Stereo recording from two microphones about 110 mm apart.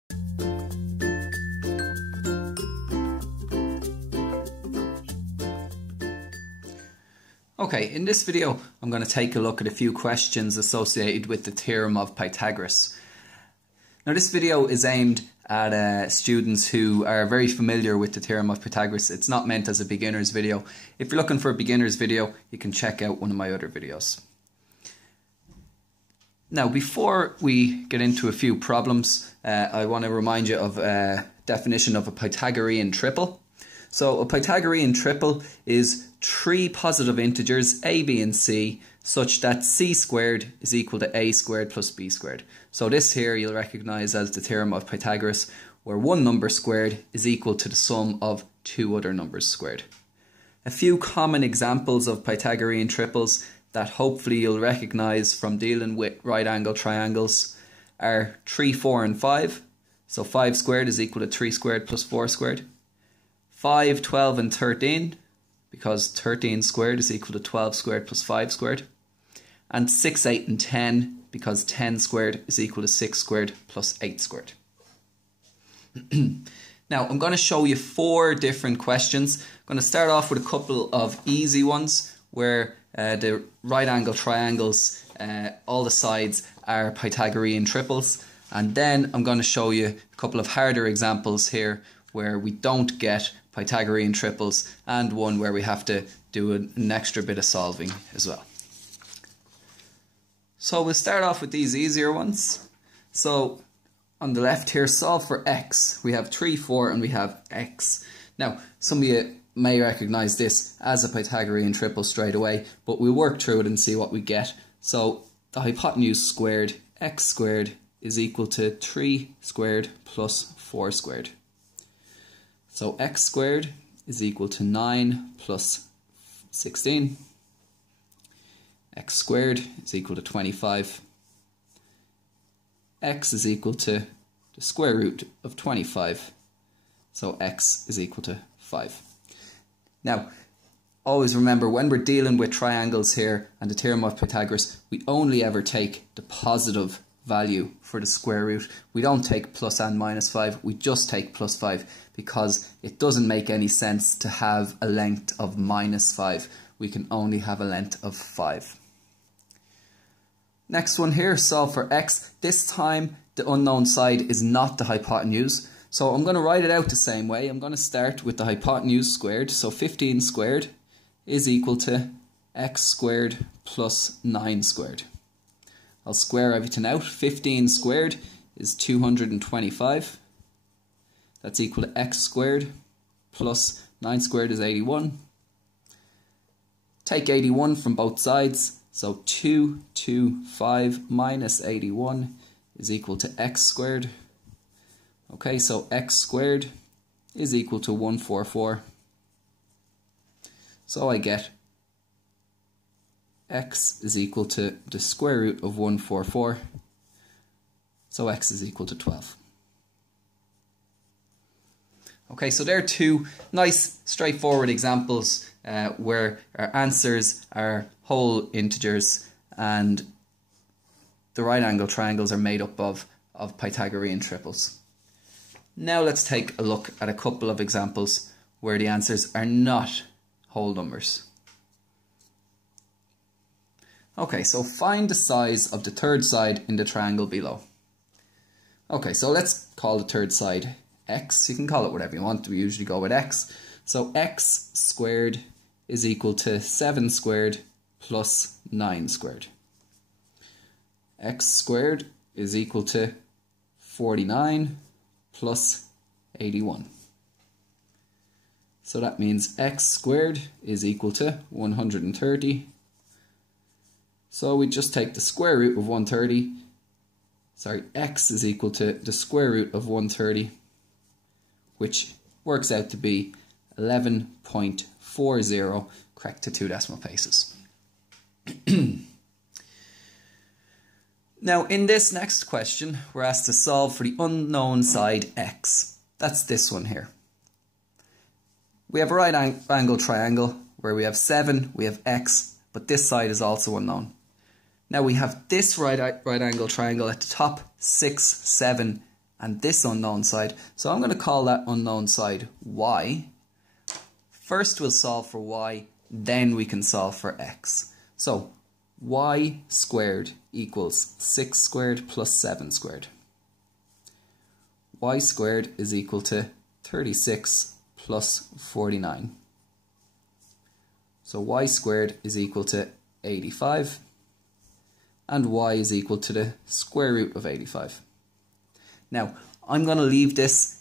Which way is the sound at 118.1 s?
65° left (ahead or behind).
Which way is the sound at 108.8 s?
30° left (ahead or behind).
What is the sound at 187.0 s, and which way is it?
Speech, 40° left (ahead or behind).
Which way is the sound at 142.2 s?
15° left (ahead or behind).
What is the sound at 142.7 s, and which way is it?
Speech, 35° left (ahead or behind).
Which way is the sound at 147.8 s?
25° left (ahead or behind).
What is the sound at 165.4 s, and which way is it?
Speech, 30° left (ahead or behind).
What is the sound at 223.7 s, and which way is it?
Speech, 20° left (ahead or behind).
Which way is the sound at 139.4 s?
30° left (ahead or behind).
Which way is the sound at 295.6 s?
5° left (ahead or behind).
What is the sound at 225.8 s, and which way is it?
Speech, 10° left (ahead or behind).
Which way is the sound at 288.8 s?
30° left (ahead or behind).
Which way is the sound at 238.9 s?
40° left (ahead or behind).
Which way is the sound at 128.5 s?
65° left (ahead or behind).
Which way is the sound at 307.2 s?
20° left (ahead or behind).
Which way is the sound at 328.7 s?
35° left (ahead or behind).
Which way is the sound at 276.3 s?
25° left (ahead or behind).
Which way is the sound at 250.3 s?
50° left (ahead or behind).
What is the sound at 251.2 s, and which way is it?
Speech, 60° left (ahead or behind).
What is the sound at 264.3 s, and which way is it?
Speech, 60° left (ahead or behind).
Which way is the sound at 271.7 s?
60° left (ahead or behind).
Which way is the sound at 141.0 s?
25° left (ahead or behind).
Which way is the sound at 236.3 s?
40° left (ahead or behind).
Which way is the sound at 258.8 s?
65° left (ahead or behind).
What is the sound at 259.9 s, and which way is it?
Speech, 70° left (ahead or behind).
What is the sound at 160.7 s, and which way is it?
Speech, 30° left (ahead or behind).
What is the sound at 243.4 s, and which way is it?
Speech, 45° left (ahead or behind).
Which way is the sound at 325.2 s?
45° left (ahead or behind).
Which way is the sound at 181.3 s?
55° left (ahead or behind).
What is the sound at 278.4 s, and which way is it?
Throat clearing, centre (ahead or behind).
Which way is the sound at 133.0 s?
65° left (ahead or behind).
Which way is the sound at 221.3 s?
20° left (ahead or behind).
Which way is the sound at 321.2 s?
45° left (ahead or behind).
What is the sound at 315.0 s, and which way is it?
Speech, 45° left (ahead or behind).